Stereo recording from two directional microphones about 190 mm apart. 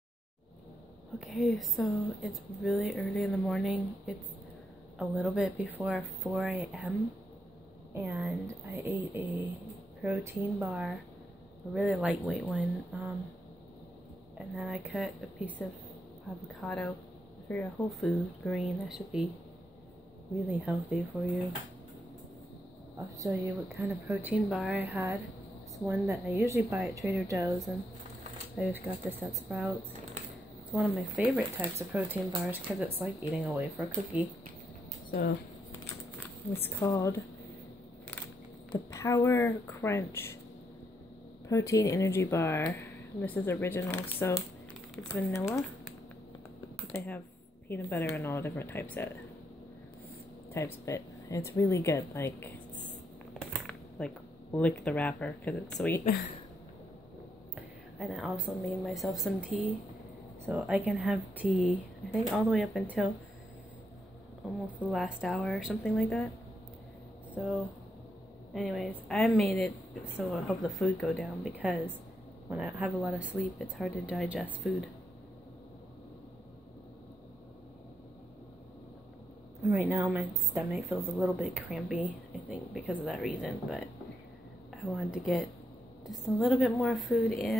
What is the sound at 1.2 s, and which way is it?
Speech, centre (ahead or behind).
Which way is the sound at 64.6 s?
5° right (ahead or behind).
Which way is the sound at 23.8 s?
10° right (ahead or behind).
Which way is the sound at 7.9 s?
5° right (ahead or behind).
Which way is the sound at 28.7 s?
10° right (ahead or behind).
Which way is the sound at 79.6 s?
5° right (ahead or behind).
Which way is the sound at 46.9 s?
10° left (ahead or behind).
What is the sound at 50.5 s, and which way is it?
Speech, 15° left (ahead or behind).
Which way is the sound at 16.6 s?
5° left (ahead or behind).